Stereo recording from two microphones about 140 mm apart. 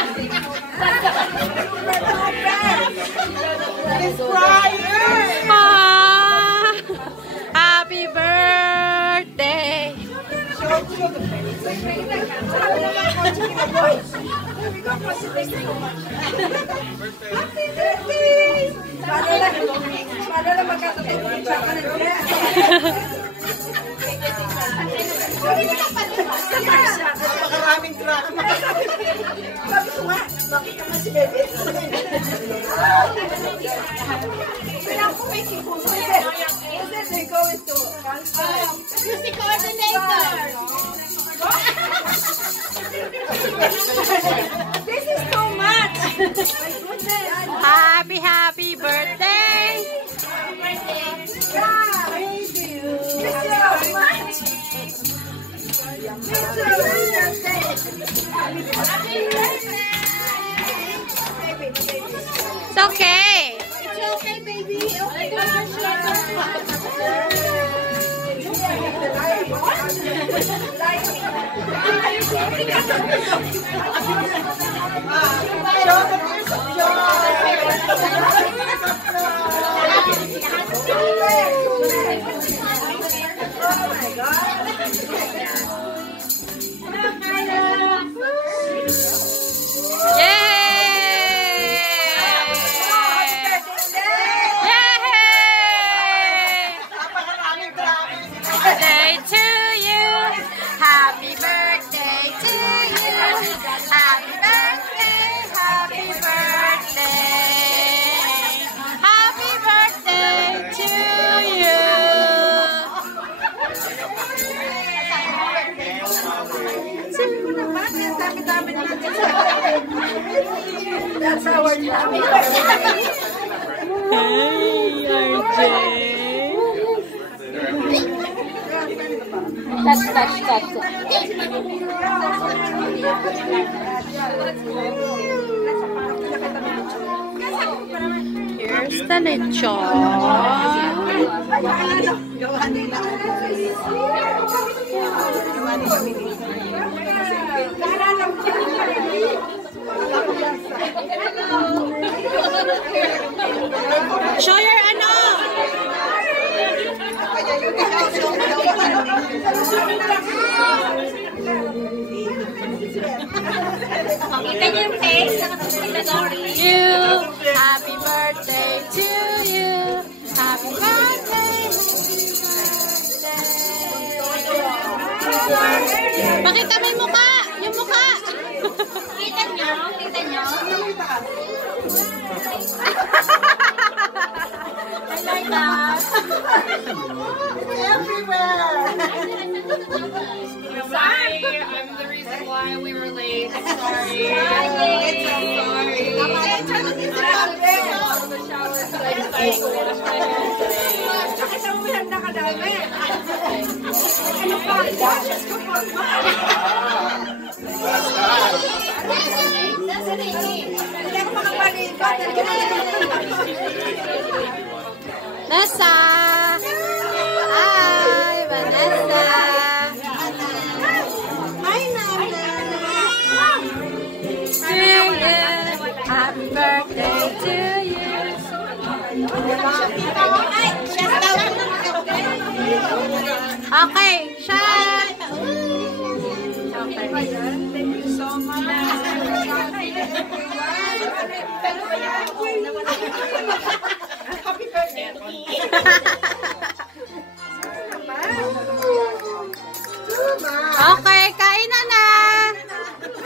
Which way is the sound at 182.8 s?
15° right (ahead or behind).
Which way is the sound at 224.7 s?
15° right (ahead or behind).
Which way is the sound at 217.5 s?
25° right (ahead or behind).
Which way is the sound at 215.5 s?
30° right (ahead or behind).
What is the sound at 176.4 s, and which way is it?
Music, 35° right (ahead or behind).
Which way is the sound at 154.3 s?
50° right (ahead or behind).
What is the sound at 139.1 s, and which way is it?
Speech, 10° left (ahead or behind).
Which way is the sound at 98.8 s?
10° right (ahead or behind).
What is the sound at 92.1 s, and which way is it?
Music, 10° right (ahead or behind).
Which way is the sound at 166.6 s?
30° right (ahead or behind).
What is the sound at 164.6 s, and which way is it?
Speech, centre (ahead or behind).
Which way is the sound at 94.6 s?
10° right (ahead or behind).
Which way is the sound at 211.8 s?
Centre (ahead or behind).